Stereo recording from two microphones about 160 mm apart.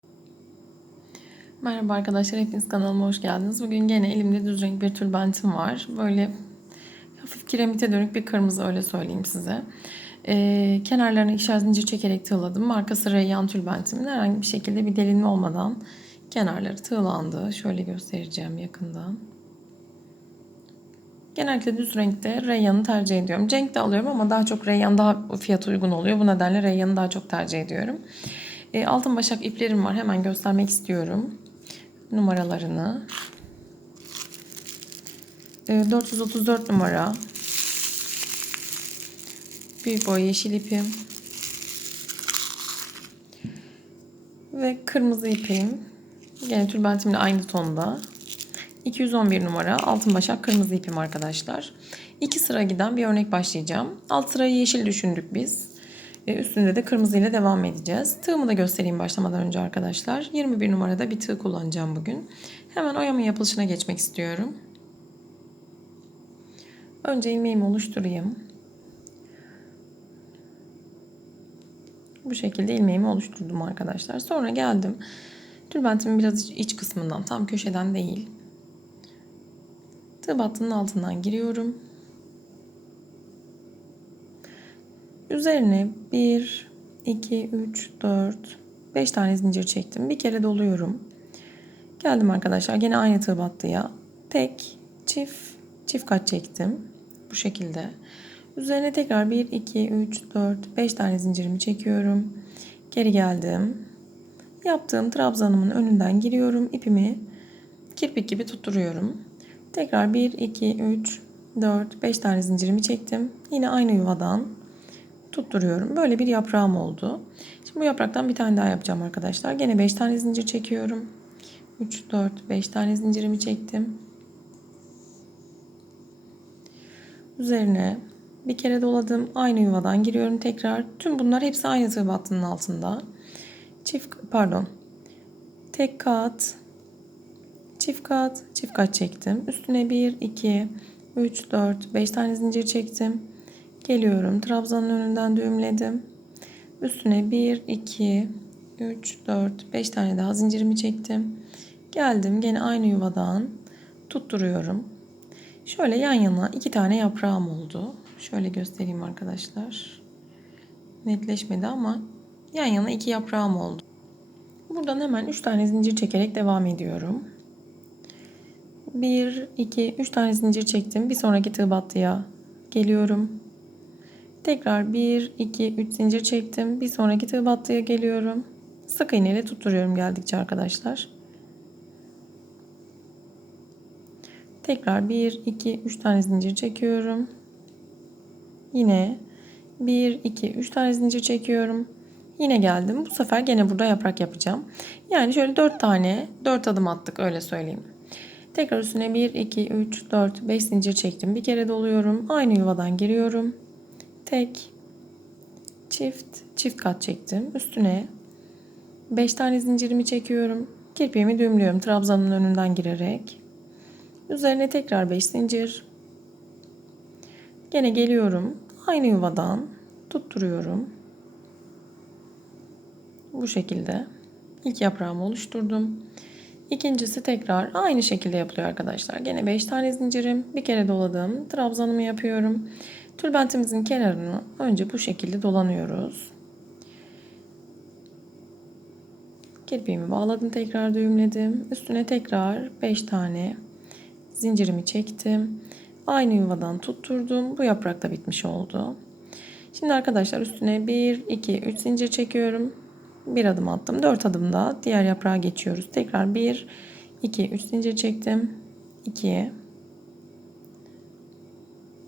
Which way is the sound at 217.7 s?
10° right (ahead or behind).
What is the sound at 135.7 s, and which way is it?
Speech, 10° right (ahead or behind).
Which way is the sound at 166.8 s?
10° right (ahead or behind).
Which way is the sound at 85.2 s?
15° right (ahead or behind).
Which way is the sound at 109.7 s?
15° right (ahead or behind).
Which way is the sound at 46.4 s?
5° right (ahead or behind).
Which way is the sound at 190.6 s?
10° right (ahead or behind).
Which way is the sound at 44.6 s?
15° right (ahead or behind).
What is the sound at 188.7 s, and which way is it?
Speech, 15° right (ahead or behind).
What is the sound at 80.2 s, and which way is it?
A woman's voice, centre (ahead or behind).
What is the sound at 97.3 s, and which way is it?
A woman's voice, 5° right (ahead or behind).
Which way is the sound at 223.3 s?
10° right (ahead or behind).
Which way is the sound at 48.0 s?
30° right (ahead or behind).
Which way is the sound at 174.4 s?
10° right (ahead or behind).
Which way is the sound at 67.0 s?
10° right (ahead or behind).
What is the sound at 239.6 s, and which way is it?
A woman's voice, 10° right (ahead or behind).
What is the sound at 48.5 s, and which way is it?
A woman's voice, 10° right (ahead or behind).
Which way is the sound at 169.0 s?
10° right (ahead or behind).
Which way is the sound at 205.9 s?
10° right (ahead or behind).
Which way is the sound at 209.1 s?
10° right (ahead or behind).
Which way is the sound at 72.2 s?
10° right (ahead or behind).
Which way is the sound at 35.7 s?
20° right (ahead or behind).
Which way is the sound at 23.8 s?
10° left (ahead or behind).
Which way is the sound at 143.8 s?
10° right (ahead or behind).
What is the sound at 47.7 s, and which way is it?
Speech, 15° right (ahead or behind).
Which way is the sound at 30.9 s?
10° left (ahead or behind).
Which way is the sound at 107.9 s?
5° right (ahead or behind).